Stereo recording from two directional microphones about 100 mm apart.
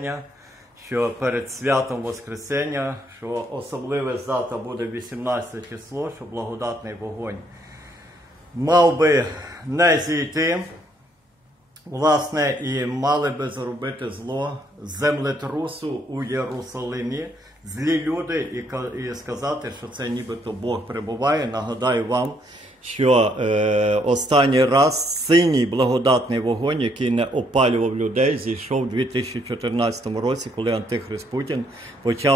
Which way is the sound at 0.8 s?
25° right (ahead or behind).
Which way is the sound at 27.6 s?
85° right.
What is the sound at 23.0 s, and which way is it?
Speech, 60° right (ahead or behind).